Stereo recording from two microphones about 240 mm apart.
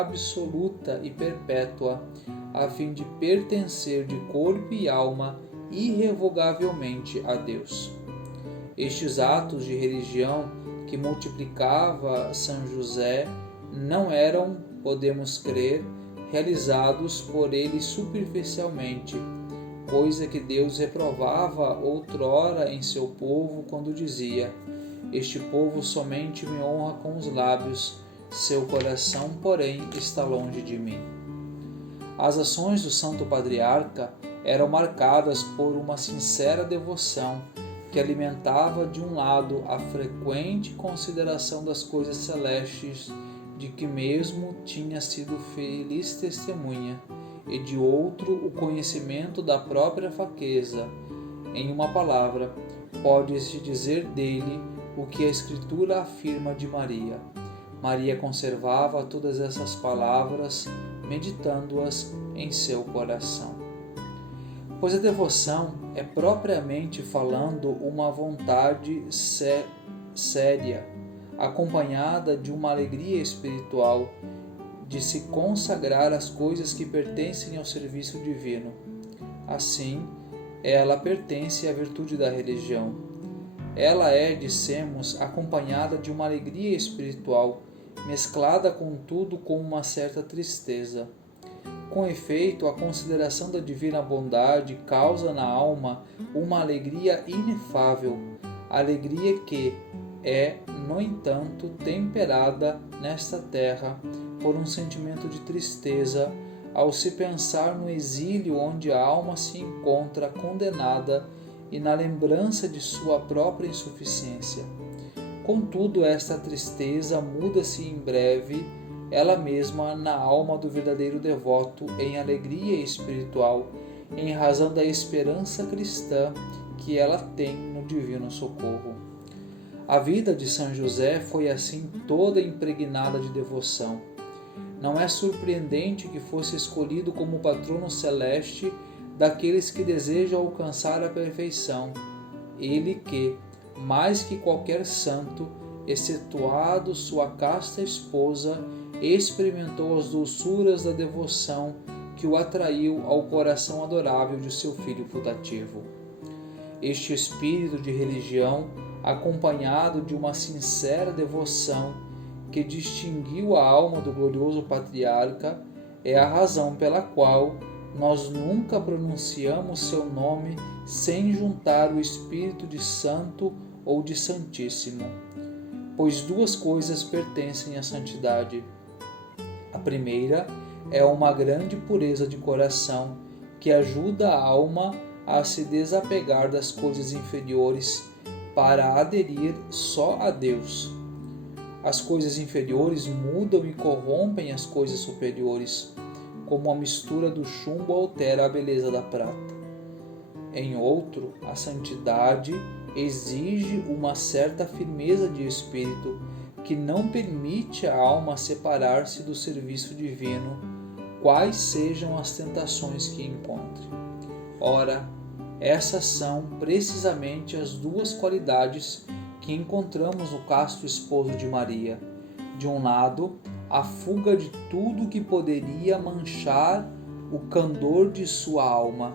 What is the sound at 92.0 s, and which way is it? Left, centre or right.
Speech, right.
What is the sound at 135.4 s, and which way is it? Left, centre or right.
Speech, right.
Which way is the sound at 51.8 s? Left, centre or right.
Right.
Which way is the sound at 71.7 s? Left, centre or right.
Right.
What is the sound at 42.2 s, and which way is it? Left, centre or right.
Speech, right.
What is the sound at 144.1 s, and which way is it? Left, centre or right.
Speech, right.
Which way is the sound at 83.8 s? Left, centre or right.
Right.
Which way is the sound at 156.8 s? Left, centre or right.
Right.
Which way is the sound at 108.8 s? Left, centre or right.
Right.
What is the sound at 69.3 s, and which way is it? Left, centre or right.
Speech, right.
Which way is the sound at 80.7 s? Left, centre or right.
Right.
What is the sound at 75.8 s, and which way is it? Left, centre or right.
Speech, right.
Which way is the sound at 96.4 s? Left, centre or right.
Right.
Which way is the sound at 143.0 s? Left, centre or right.
Centre.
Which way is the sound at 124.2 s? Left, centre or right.
Right.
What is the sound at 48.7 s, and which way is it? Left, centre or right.
Speech, right.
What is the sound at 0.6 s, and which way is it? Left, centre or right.
Speech, right.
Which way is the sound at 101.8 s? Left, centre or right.
Right.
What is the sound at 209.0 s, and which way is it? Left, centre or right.
Speech, right.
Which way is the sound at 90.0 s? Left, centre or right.
Right.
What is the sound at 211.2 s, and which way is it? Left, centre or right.
Speech, right.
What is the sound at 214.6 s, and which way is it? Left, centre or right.
Speech, right.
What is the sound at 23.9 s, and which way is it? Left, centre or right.
Speech, right.